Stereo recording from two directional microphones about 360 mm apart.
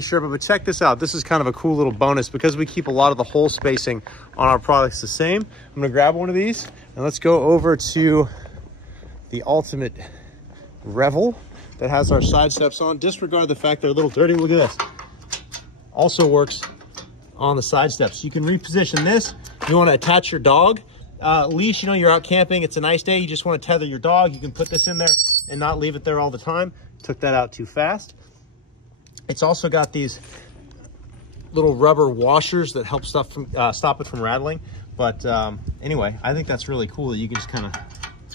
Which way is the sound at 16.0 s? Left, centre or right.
Centre.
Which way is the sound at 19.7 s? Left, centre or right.
Centre.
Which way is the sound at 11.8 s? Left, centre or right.
Centre.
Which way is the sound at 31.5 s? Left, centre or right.
Centre.